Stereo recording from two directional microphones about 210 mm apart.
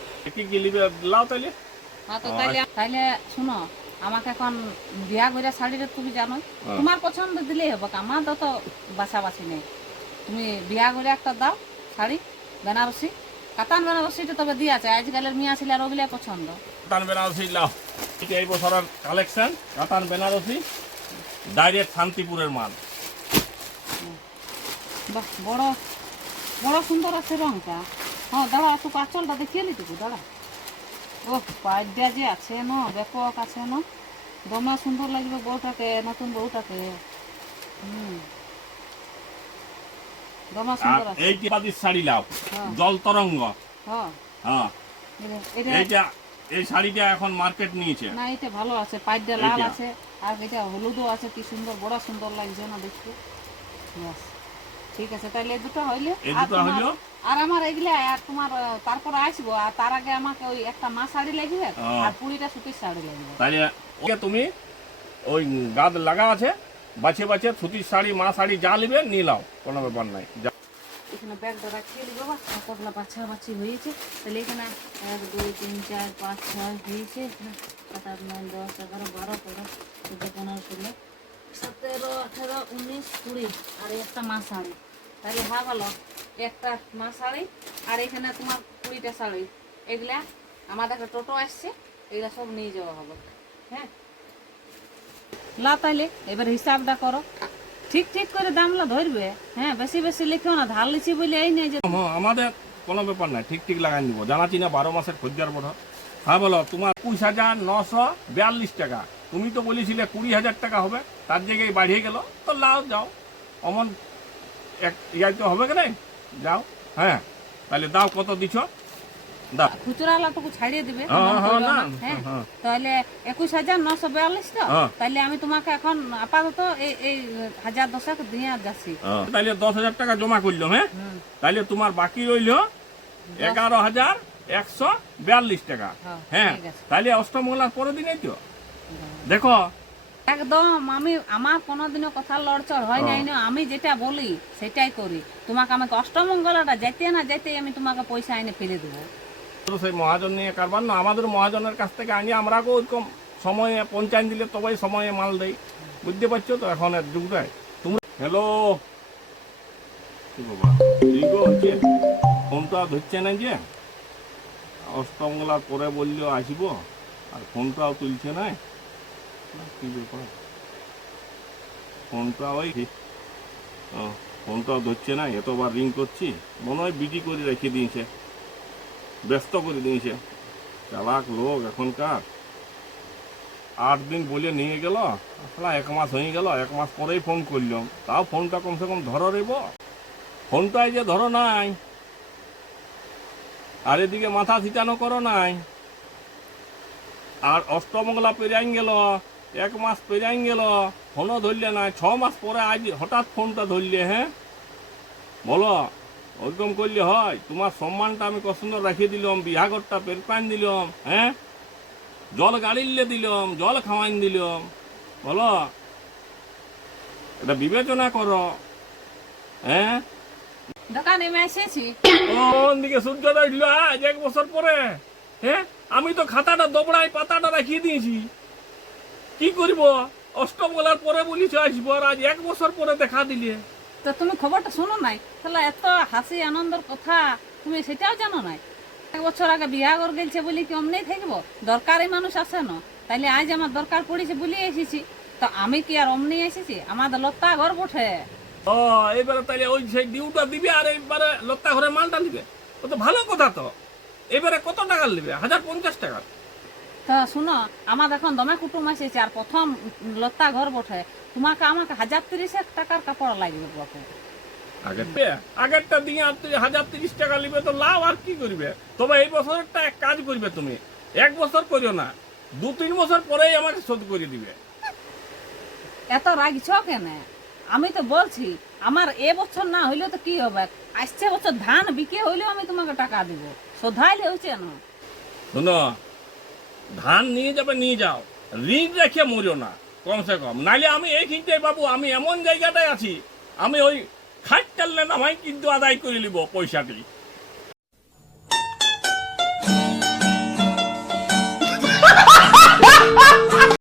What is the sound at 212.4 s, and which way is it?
Speech, 10° left (ahead or behind).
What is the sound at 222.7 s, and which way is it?
Speech, 10° left (ahead or behind).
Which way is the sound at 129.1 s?
10° left (ahead or behind).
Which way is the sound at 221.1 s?
30° right (ahead or behind).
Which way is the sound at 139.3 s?
10° left (ahead or behind).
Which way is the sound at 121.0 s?
15° left (ahead or behind).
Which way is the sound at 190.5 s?
10° left (ahead or behind).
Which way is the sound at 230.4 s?
10° left (ahead or behind).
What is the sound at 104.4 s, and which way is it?
Speech, 20° left (ahead or behind).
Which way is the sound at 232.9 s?
5° left (ahead or behind).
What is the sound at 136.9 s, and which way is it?
Speech, 10° left (ahead or behind).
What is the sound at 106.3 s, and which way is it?
Speech, 15° left (ahead or behind).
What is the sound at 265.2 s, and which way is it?
Speech, 15° left (ahead or behind).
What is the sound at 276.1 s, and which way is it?
Speech, 10° left (ahead or behind).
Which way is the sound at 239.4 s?
5° left (ahead or behind).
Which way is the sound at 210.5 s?
10° left (ahead or behind).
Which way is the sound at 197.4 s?
10° left (ahead or behind).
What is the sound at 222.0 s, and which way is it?
Female singing, centre (ahead or behind).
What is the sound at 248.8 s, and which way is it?
A man's voice, 15° left (ahead or behind).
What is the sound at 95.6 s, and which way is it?
Speech, 10° left (ahead or behind).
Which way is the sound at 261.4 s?
10° left (ahead or behind).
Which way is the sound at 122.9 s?
10° left (ahead or behind).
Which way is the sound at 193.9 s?
15° left (ahead or behind).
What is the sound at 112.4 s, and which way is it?
Speech, 10° left (ahead or behind).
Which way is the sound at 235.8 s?
10° left (ahead or behind).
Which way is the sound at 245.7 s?
5° left (ahead or behind).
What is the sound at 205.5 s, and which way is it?
Speech, 10° left (ahead or behind).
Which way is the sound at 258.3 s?
15° left (ahead or behind).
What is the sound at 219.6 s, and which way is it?
Speech, 10° left (ahead or behind).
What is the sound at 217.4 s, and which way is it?
Speech, 10° left (ahead or behind).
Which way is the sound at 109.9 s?
10° left (ahead or behind).